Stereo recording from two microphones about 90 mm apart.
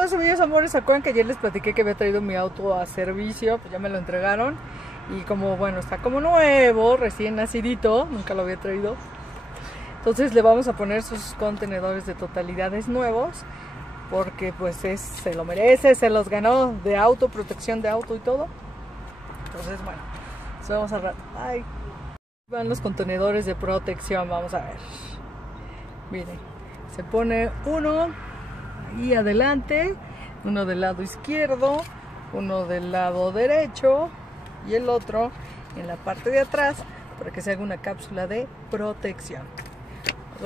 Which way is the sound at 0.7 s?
45° right (ahead or behind).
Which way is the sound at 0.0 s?
40° right (ahead or behind).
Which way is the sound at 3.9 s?
5° left (ahead or behind).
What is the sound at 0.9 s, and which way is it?
Speech, 30° right (ahead or behind).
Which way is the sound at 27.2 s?
10° right (ahead or behind).